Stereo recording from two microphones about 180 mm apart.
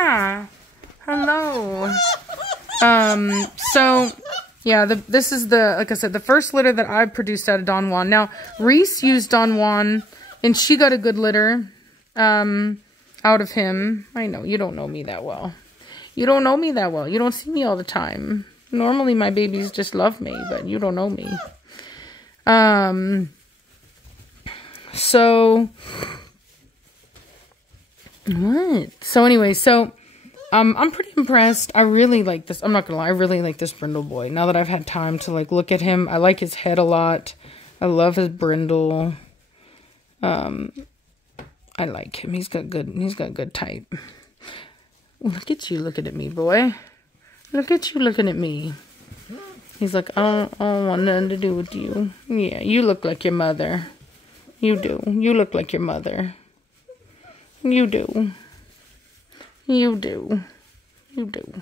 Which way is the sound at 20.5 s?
25° left (ahead or behind).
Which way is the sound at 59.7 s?
20° left (ahead or behind).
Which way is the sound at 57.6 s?
35° left (ahead or behind).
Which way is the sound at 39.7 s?
35° left (ahead or behind).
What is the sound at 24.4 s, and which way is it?
Speech, 30° left (ahead or behind).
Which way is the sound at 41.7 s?
30° left (ahead or behind).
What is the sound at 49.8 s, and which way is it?
Speech, 30° left (ahead or behind).